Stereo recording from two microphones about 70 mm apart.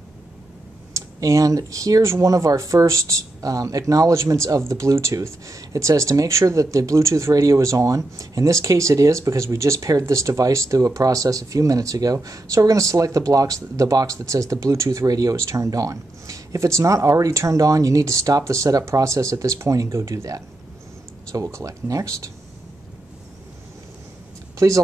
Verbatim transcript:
And here's one of our first um, acknowledgments of the Bluetooth. It says to make sure that the Bluetooth radio is on. In this case it is, because we just paired this device through a process a few minutes ago. So we're going to select the, blocks, the box that says the Bluetooth radio is turned on. If it's not already turned on, you need to stop the setup process at this point and go do that. So we'll click Next. Please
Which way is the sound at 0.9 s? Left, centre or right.
Right.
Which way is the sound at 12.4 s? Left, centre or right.
Right.